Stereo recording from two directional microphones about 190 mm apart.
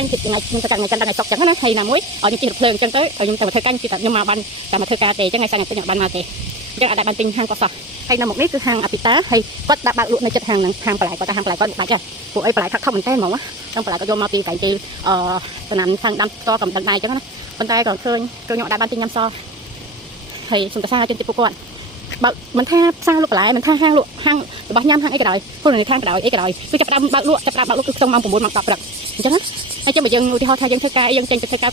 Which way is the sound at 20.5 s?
25° right (ahead or behind).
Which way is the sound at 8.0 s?
15° right (ahead or behind).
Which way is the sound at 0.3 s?
20° right (ahead or behind).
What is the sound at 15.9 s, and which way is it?
Speech, 20° right (ahead or behind).